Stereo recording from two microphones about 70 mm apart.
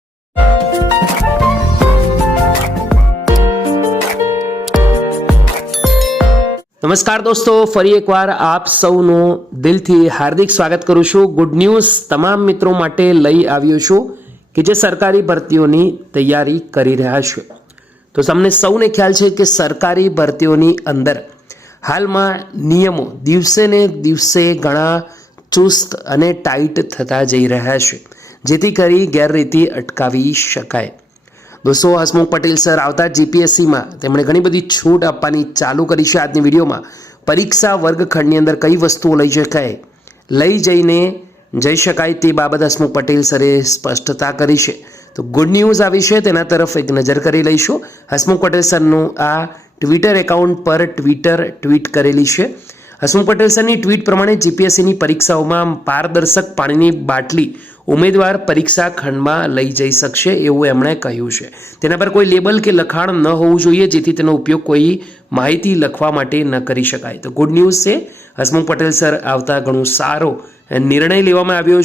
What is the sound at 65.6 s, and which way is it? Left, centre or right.
A man's voice, left.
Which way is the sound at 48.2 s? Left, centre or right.
Left.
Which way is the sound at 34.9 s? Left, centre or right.
Left.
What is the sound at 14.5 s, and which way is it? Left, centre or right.
Speech, right.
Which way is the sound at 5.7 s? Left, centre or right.
Centre.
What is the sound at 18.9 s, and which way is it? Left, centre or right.
Speech, left.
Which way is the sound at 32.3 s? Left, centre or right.
Left.